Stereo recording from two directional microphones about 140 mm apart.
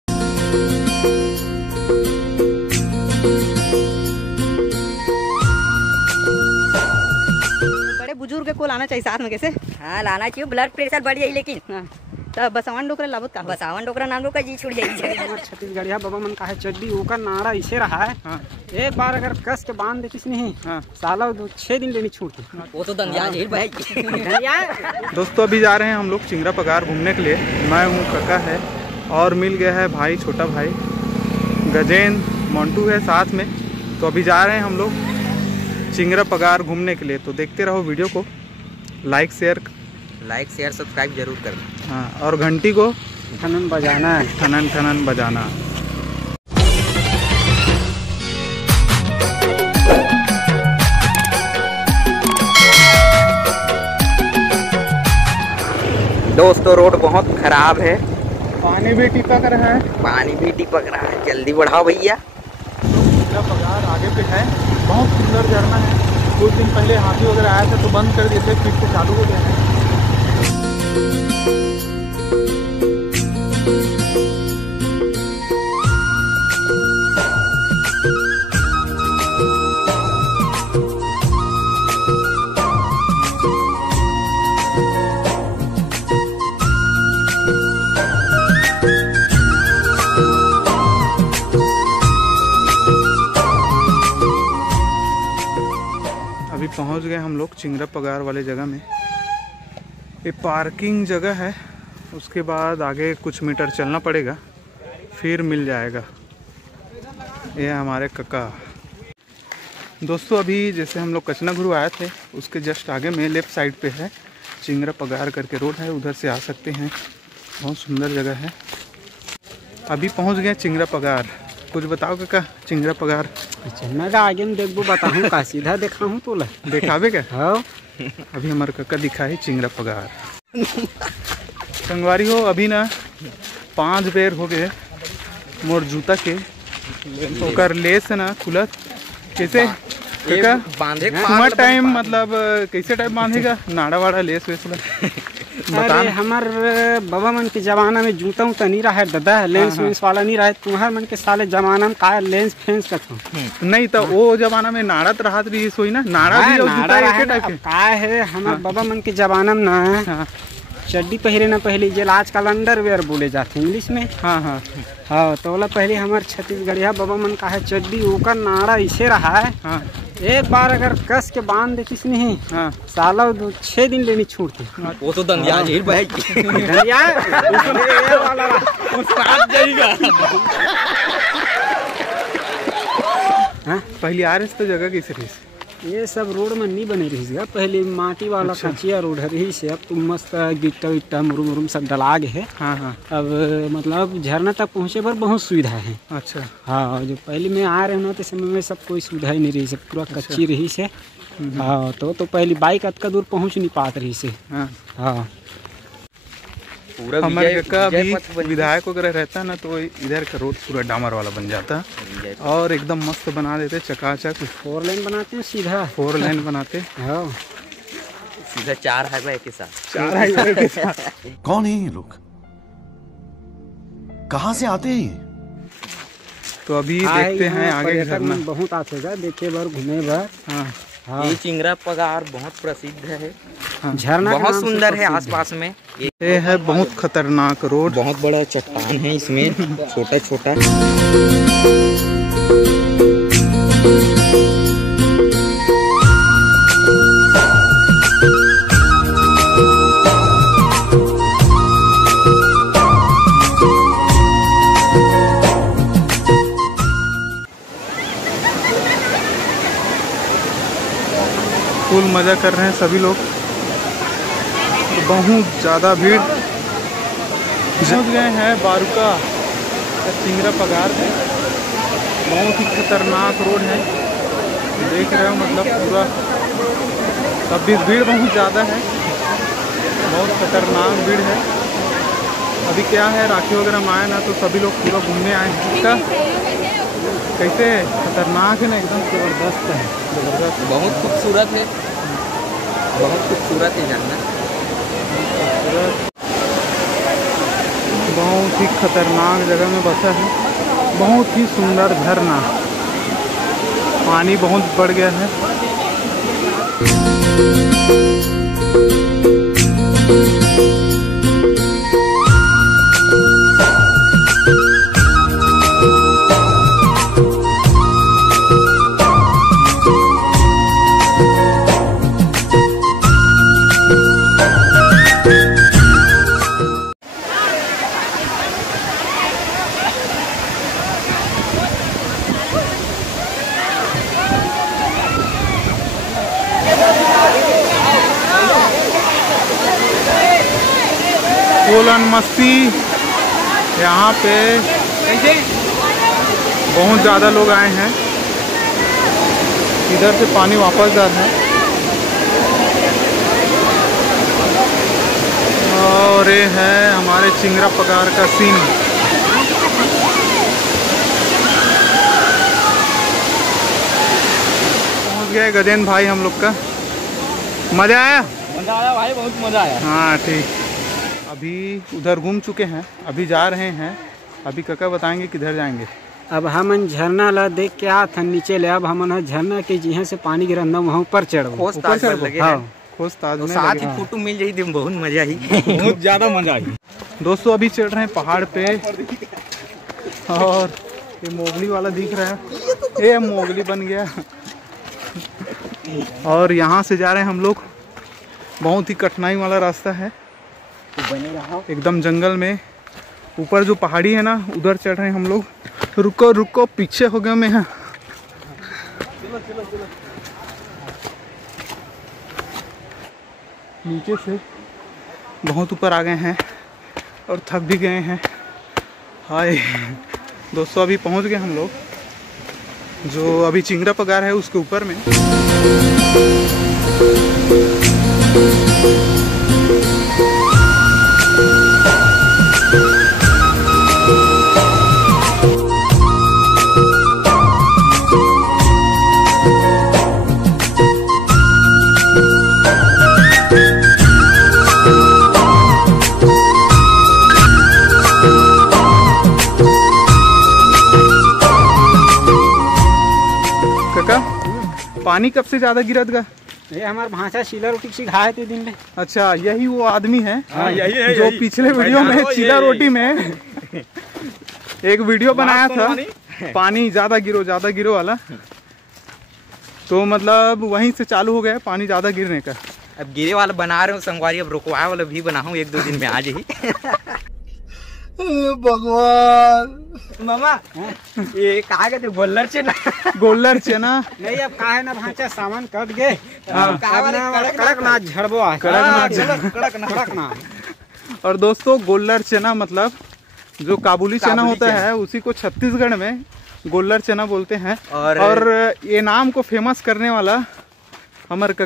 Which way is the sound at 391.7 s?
15° left (ahead or behind).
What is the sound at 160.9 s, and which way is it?
Speech, 40° right (ahead or behind).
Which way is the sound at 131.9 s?
Centre (ahead or behind).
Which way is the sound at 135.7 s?
10° left (ahead or behind).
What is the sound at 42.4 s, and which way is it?
Speech, centre (ahead or behind).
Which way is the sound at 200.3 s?
45° right (ahead or behind).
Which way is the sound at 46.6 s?
Centre (ahead or behind).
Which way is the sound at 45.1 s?
10° left (ahead or behind).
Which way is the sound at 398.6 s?
5° left (ahead or behind).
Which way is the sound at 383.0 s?
25° left (ahead or behind).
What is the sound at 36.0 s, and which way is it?
Speech, centre (ahead or behind).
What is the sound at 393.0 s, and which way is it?
Speech, 20° left (ahead or behind).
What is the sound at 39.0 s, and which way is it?
Speech, centre (ahead or behind).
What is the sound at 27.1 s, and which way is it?
Speech, 90° left.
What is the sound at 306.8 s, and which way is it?
Music, centre (ahead or behind).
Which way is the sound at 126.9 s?
10° left (ahead or behind).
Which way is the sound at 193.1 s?
35° right (ahead or behind).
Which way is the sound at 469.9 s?
10° left (ahead or behind).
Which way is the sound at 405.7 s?
Centre (ahead or behind).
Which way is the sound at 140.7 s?
25° right (ahead or behind).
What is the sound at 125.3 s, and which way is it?
Speech, 25° right (ahead or behind).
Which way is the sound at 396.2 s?
5° right (ahead or behind).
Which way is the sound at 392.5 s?
5° right (ahead or behind).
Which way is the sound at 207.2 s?
Centre (ahead or behind).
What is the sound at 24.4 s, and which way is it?
Speech, 5° right (ahead or behind).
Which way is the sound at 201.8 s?
30° right (ahead or behind).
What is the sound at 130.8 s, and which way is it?
Speech, 35° right (ahead or behind).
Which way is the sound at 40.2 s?
25° right (ahead or behind).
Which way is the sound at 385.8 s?
70° right (ahead or behind).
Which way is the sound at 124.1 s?
40° right (ahead or behind).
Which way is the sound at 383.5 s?
5° left (ahead or behind).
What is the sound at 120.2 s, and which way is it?
Speech, 5° left (ahead or behind).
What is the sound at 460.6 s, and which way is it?
Speech, 15° right (ahead or behind).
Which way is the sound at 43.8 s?
90° right.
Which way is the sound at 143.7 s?
10° left (ahead or behind).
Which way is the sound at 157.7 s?
35° right (ahead or behind).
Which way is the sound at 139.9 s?
35° right (ahead or behind).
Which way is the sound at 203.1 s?
25° right (ahead or behind).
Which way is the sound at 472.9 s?
5° left (ahead or behind).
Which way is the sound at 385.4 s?
35° right (ahead or behind).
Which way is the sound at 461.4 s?
20° left (ahead or behind).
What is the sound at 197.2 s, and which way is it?
Speech, 45° right (ahead or behind).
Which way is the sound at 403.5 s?
10° right (ahead or behind).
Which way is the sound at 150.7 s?
15° right (ahead or behind).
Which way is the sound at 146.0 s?
30° right (ahead or behind).